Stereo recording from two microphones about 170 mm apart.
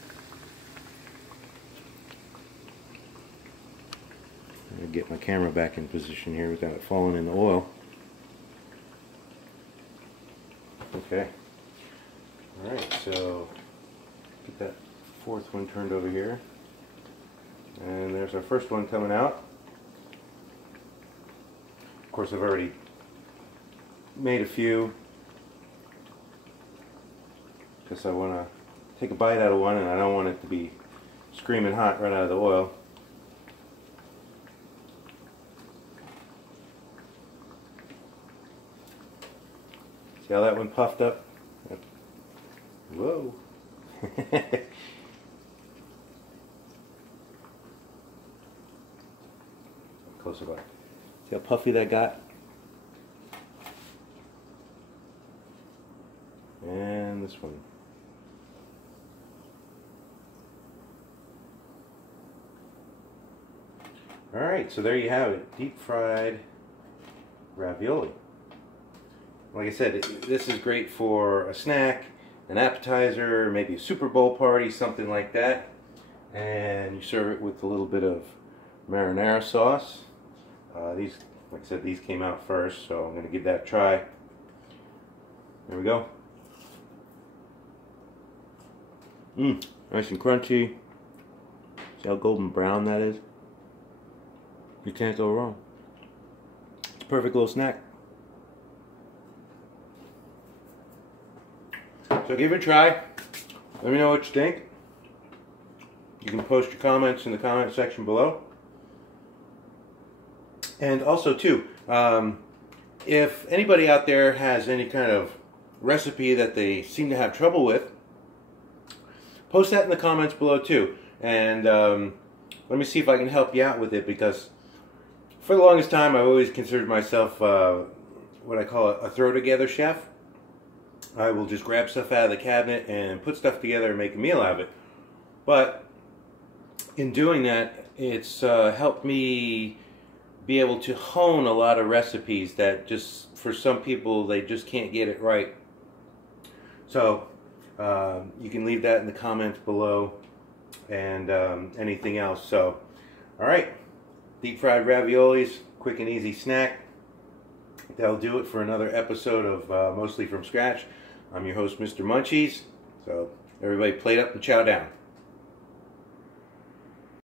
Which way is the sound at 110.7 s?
35° left (ahead or behind).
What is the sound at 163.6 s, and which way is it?
Speech, 40° left (ahead or behind).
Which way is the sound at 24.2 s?
30° left (ahead or behind).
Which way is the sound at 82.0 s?
35° left (ahead or behind).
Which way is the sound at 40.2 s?
30° left (ahead or behind).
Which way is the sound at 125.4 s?
40° left (ahead or behind).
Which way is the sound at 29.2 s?
30° left (ahead or behind).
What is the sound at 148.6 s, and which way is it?
Speech, 40° left (ahead or behind).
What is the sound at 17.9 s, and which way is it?
Speech, 30° left (ahead or behind).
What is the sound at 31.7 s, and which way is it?
Speech, 30° left (ahead or behind).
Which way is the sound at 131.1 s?
40° left (ahead or behind).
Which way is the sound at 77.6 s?
35° left (ahead or behind).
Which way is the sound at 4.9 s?
55° left (ahead or behind).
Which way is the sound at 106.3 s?
40° left (ahead or behind).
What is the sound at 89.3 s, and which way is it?
Speech, 35° left (ahead or behind).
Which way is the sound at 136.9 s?
35° left (ahead or behind).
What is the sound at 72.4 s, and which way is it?
Speech, 40° left (ahead or behind).